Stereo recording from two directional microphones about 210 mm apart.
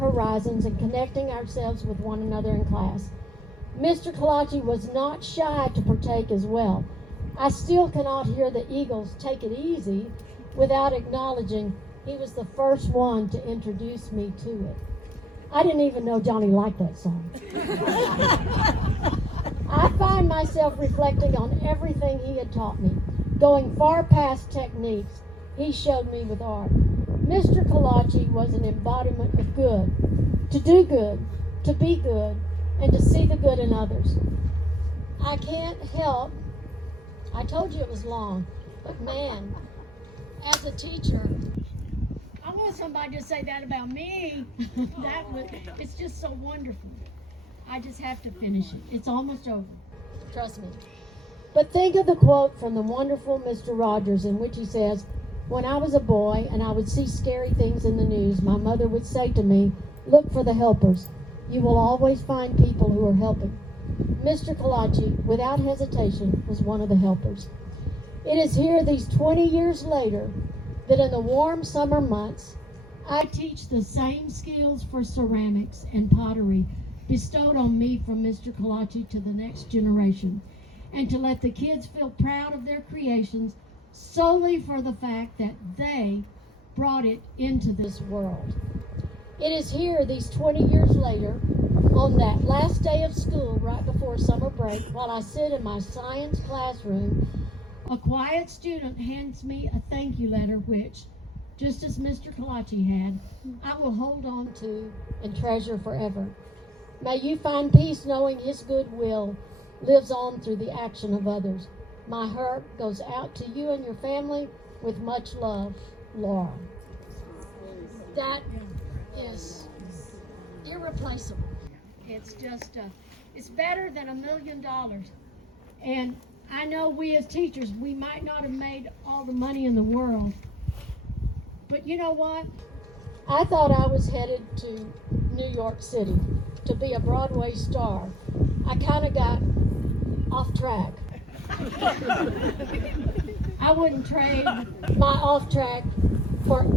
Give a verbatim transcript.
horizons and connecting ourselves with one another in class. Mister Kalachi was not shy to partake as well. I still cannot hear the Eagles "Take It Easy" without acknowledging he was the first one to introduce me to it. I didn't even know Johnny liked that song. I find myself reflecting on everything he had taught me, going far past techniques he showed me with art. Mister Kalachi was an embodiment of good, to do good, to be good, and to see the good in others. I can't help, I told you it was long, but man, as a teacher, I want somebody to say that about me. That was, it's just so wonderful. I just have to finish it. It's almost over. Trust me. But think of the quote from the wonderful Mister Rogers in which he says, "When I was a boy and I would see scary things in the news, my mother would say to me, 'Look for the helpers. You will always find people who are helping.'" Mister Kalachi, without hesitation, was one of the helpers. It is here these twenty years later that in the warm summer months, I teach the same skills for ceramics and pottery bestowed on me from Mister Kalachi to the next generation, and to let the kids feel proud of their creations solely for the fact that they brought it into this world. It is here these twenty years later, on that last day of school right before summer break, while I sit in my science classroom, a quiet student hands me a thank you letter which, just as Mister Kalachi had, I will hold on to and treasure forever. May you find peace knowing his goodwill lives on through the action of others. My heart goes out to you and your family with much love, Laura. That is irreplaceable. It's just, uh, it's better than a million dollars. And I know we as teachers, we might not have made all the money in the world, but you know what? I thought I was headed to New York City to be a Broadway star. I kind of got off track. I wouldn't trade my off track for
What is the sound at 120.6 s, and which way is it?
A woman's voice, 20° right (ahead or behind).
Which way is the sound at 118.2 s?
20° right (ahead or behind).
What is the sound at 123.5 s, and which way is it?
A woman's voice, 30° right (ahead or behind).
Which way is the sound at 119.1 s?
20° right (ahead or behind).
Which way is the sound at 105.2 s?
20° right (ahead or behind).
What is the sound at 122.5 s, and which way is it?
Speech, 55° right (ahead or behind).